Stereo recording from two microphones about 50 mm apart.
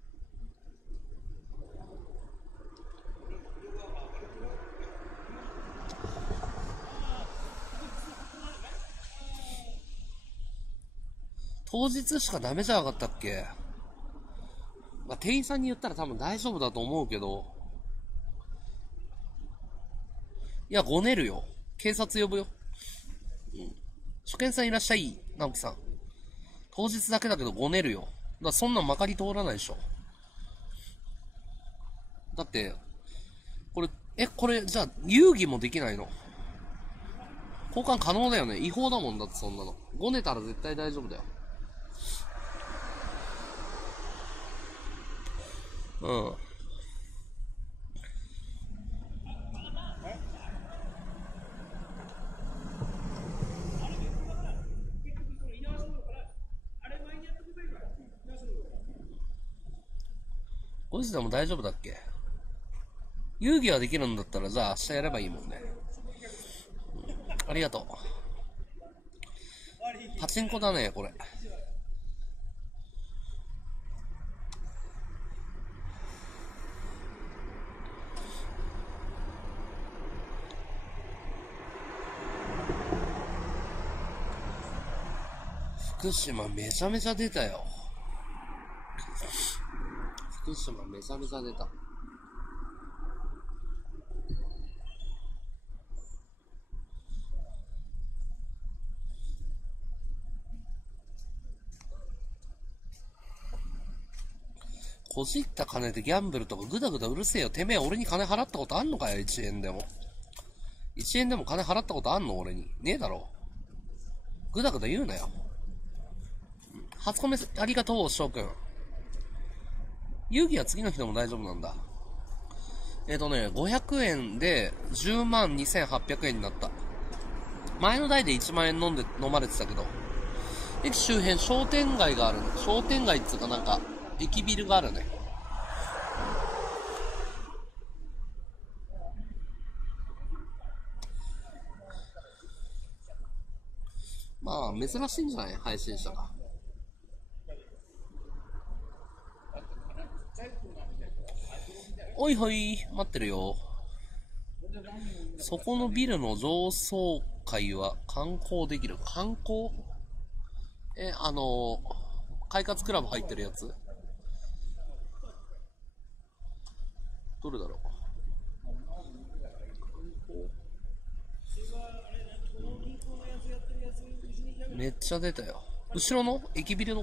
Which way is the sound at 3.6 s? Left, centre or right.
Right.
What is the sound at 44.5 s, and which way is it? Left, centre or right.
Vehicle, right.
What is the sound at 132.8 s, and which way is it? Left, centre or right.
Speech, left.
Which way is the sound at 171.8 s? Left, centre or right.
Right.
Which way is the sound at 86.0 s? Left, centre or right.
Centre.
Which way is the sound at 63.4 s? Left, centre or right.
Centre.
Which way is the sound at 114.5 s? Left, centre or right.
Centre.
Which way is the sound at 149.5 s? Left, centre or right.
Right.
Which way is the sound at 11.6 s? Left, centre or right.
Centre.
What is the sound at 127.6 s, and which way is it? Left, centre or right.
Speech, centre.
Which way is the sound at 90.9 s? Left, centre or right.
Centre.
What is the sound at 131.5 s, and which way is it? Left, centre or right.
Speech, centre.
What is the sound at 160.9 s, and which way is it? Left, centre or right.
Speech, centre.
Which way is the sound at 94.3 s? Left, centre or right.
Right.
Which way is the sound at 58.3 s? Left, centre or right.
Right.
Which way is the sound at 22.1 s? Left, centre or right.
Centre.